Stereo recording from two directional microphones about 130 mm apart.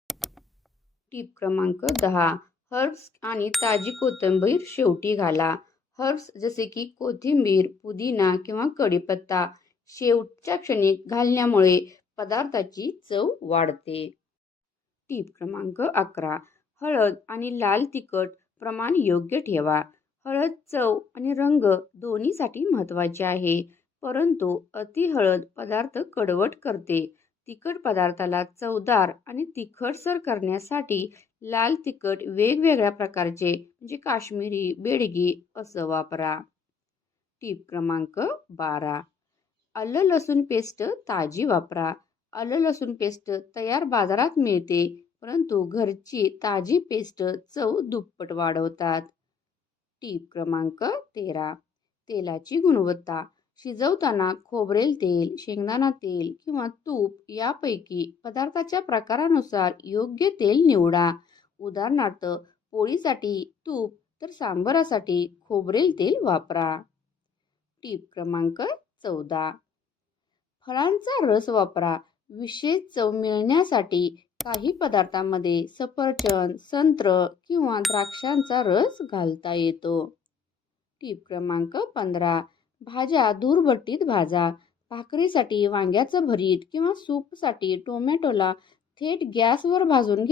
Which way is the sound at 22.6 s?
15° left (ahead or behind).